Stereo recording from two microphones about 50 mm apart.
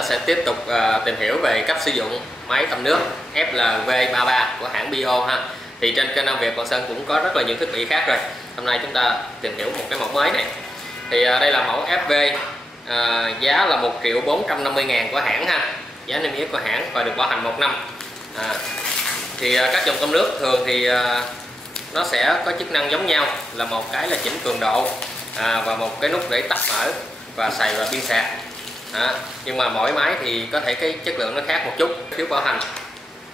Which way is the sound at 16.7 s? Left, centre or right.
Centre.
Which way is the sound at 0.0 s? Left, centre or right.
Centre.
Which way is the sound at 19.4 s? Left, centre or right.
Centre.